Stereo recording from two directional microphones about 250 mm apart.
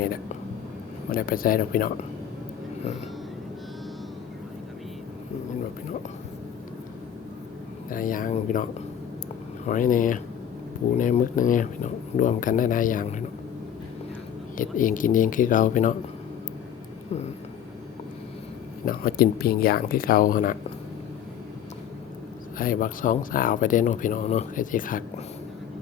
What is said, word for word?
นี่แหละไม่ได้ไปใส่ดอกพี่น้องมันแบบพี่น้องได้ยางพี่น้องหอยแน่ปูแน่มึกแน่พี่น้องรวมกันได้ได้ยางพี่น้องเฮ็ดเองกินเองคือเก่าพี่น้องพี่น้องเขากินเพียงอย่างคือเก่าขนาดใส่บักสองสาวไปได้เนาะพี่น้องเนาะไอ้ที่คัก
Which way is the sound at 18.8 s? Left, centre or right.
Left.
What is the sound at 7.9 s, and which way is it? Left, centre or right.
Speech, left.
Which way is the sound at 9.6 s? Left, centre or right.
Left.